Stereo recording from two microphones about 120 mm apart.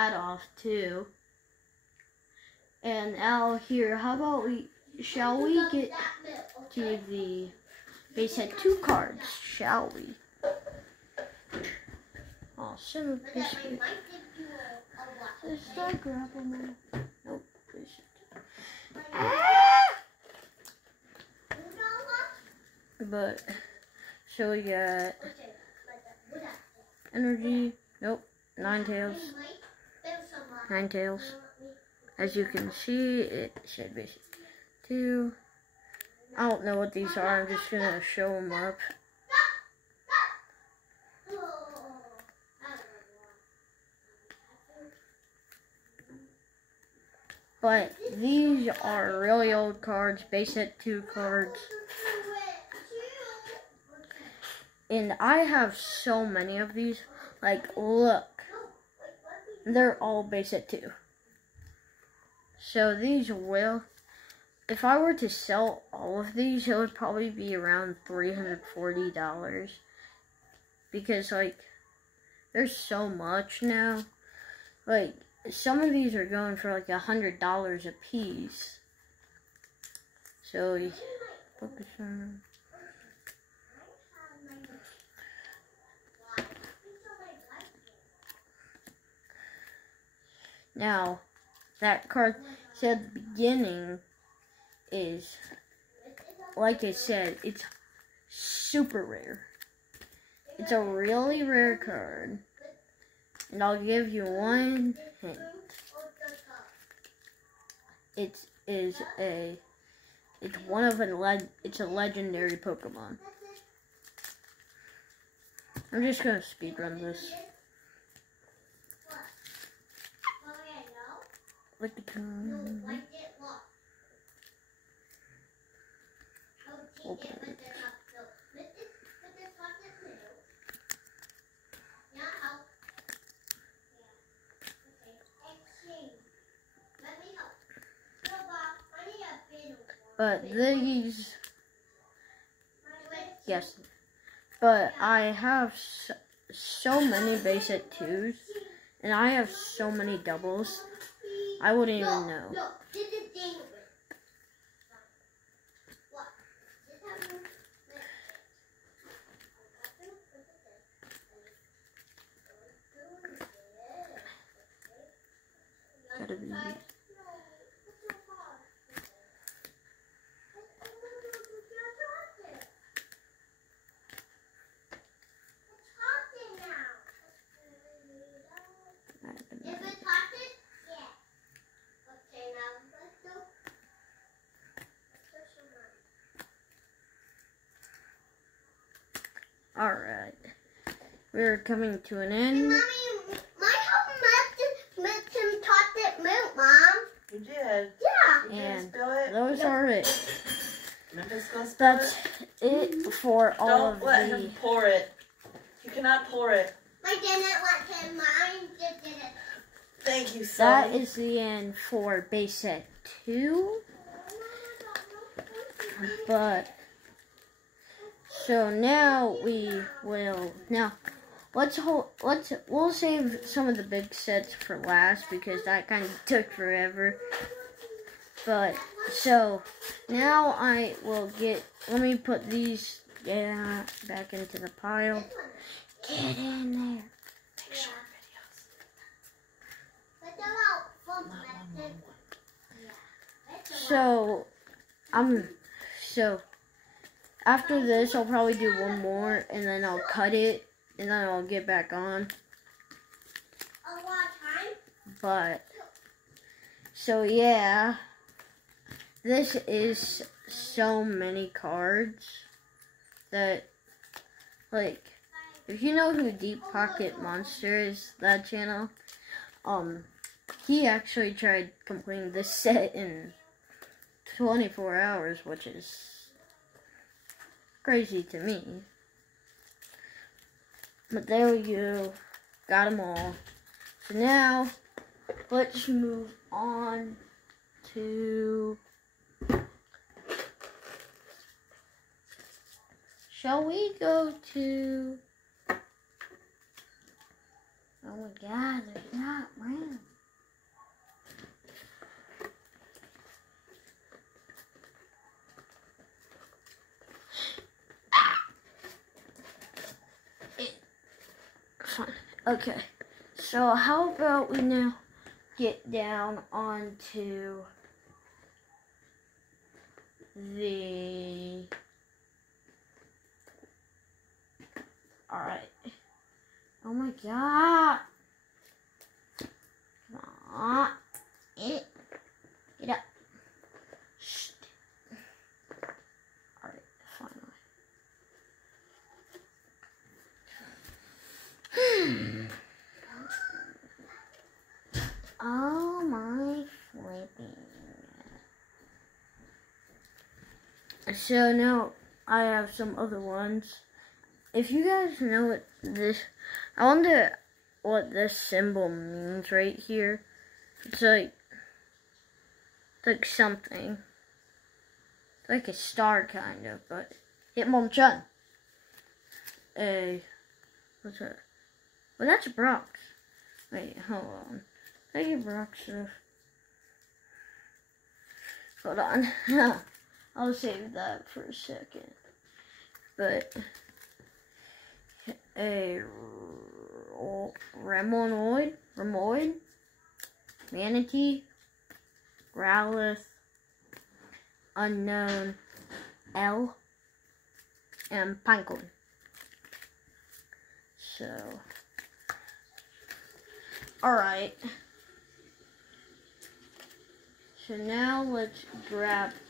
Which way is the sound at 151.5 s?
20° right (ahead or behind).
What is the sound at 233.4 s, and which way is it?
Speech, 25° right (ahead or behind).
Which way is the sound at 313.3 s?
25° right (ahead or behind).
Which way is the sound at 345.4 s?
5° left (ahead or behind).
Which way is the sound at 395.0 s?
15° right (ahead or behind).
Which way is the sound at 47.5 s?
15° right (ahead or behind).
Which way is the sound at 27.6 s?
15° right (ahead or behind).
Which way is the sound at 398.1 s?
30° right (ahead or behind).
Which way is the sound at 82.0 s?
30° right (ahead or behind).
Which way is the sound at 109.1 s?
35° right (ahead or behind).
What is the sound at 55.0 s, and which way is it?
Speech, 25° right (ahead or behind).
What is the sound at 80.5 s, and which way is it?
Speech, 25° right (ahead or behind).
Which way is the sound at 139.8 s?
15° right (ahead or behind).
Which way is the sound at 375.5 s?
20° right (ahead or behind).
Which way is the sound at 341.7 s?
35° right (ahead or behind).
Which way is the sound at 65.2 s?
45° right (ahead or behind).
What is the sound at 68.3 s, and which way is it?
Speech, 30° right (ahead or behind).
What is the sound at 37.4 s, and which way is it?
Speech, 40° right (ahead or behind).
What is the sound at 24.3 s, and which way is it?
Speech, 25° right (ahead or behind).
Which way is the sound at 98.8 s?
5° left (ahead or behind).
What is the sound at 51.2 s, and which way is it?
Speech, 25° right (ahead or behind).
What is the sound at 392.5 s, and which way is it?
Speech, 20° right (ahead or behind).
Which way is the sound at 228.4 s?
20° right (ahead or behind).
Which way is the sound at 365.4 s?
30° right (ahead or behind).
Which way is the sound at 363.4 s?
30° right (ahead or behind).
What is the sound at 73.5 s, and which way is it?
Speech, 35° right (ahead or behind).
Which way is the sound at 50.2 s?
40° right (ahead or behind).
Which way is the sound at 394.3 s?
20° right (ahead or behind).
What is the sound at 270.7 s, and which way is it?
A child's voice, 35° right (ahead or behind).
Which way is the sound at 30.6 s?
20° right (ahead or behind).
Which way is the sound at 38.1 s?
20° right (ahead or behind).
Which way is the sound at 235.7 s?
40° left (ahead or behind).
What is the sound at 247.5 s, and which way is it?
Speech, 20° right (ahead or behind).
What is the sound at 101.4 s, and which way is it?
Speech, 25° right (ahead or behind).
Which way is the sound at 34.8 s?
15° right (ahead or behind).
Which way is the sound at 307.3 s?
35° right (ahead or behind).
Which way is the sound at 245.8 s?
30° right (ahead or behind).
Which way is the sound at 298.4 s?
30° right (ahead or behind).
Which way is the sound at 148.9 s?
20° right (ahead or behind).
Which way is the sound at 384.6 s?
25° right (ahead or behind).